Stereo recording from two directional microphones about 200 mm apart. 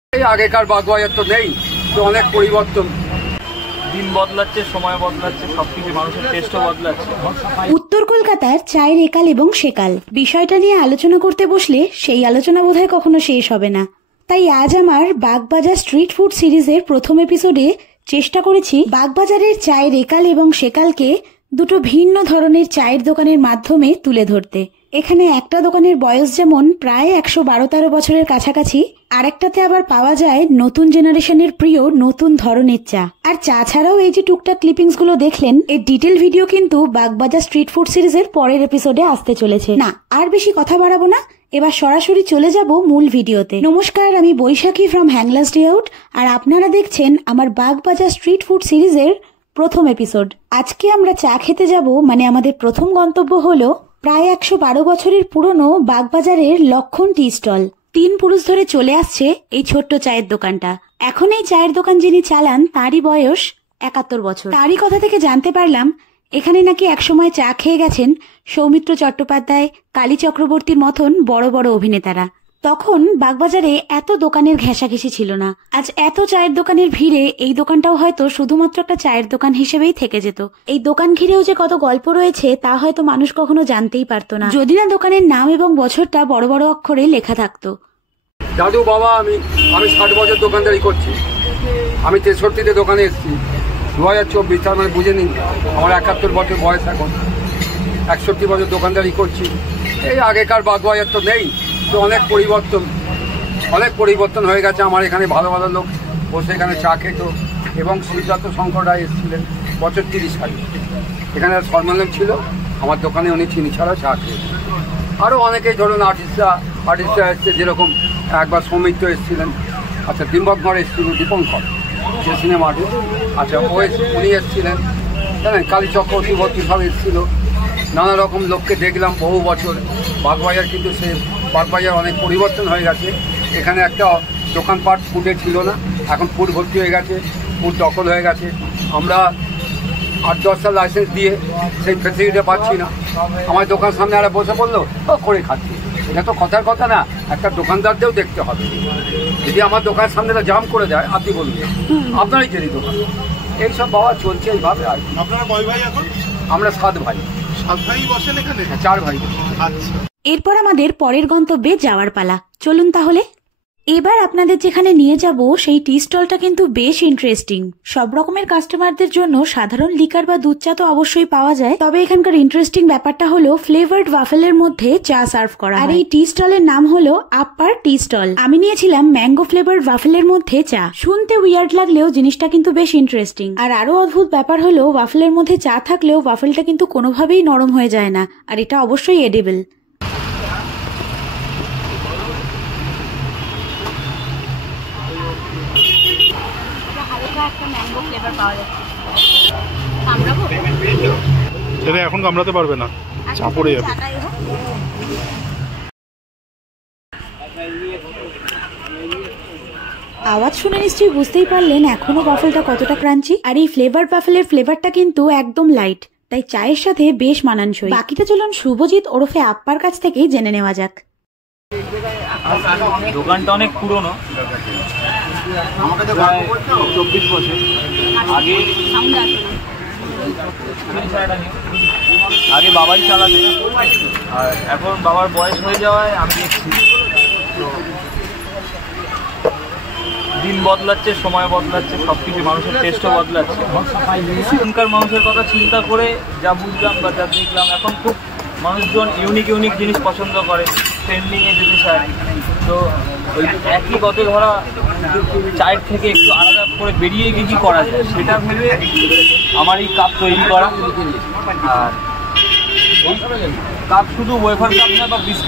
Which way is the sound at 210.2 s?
35° right (ahead or behind).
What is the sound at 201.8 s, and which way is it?
Speech, 10° right (ahead or behind).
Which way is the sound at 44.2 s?
45° right (ahead or behind).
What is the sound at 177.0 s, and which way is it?
Speech, 40° right (ahead or behind).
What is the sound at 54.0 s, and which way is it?
Speech, 45° right (ahead or behind).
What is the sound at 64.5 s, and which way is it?
Speech, 45° right (ahead or behind).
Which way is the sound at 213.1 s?
35° right (ahead or behind).